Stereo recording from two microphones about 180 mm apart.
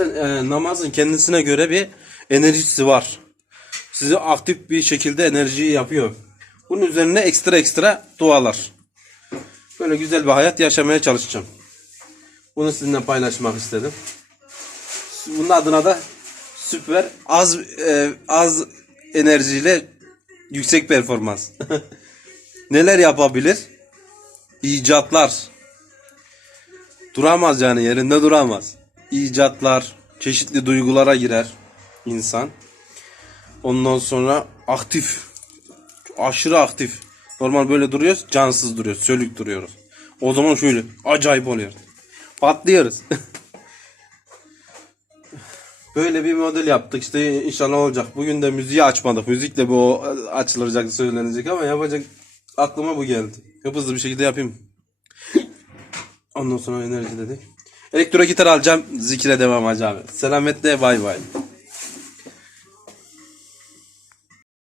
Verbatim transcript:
E, namazın kendisine göre bir enerjisi var. Sizi aktif bir şekilde enerjiyi yapıyor. Bunun üzerine ekstra ekstra dualar. Böyle güzel bir hayat yaşamaya çalışacağım. Bunu sizinle paylaşmak istedim. Bunun adına da süper az e, az enerjiyle yüksek performans. Neler yapabilir? İcatlar. Duramaz yani, yerinde duramaz. İcatlar, çeşitli duygulara girer insan. Ondan sonra aktif, aşırı aktif. Normal böyle duruyoruz, cansız duruyoruz, sölük duruyoruz. O zaman şöyle acayip oluyor. Patlıyoruz. Böyle bir model yaptık işte, inşallah olacak. Bugün de müziği açmadık. Müzikle bu açılacak, söylenecek ama yapacak, aklıma bu geldi. Hep hızlı bir şekilde yapayım. Ondan sonra enerji dedik. Elektro gitar alacağım, zikre devam hacı abi. Selametle, bay bay.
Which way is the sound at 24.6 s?
5° right (ahead or behind).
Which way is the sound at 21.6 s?
10° right (ahead or behind).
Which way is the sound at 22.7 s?
5° right (ahead or behind).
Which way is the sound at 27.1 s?
Centre (ahead or behind).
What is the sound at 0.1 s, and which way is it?
Speech, 10° right (ahead or behind).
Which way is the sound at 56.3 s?
5° right (ahead or behind).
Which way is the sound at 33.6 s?
Centre (ahead or behind).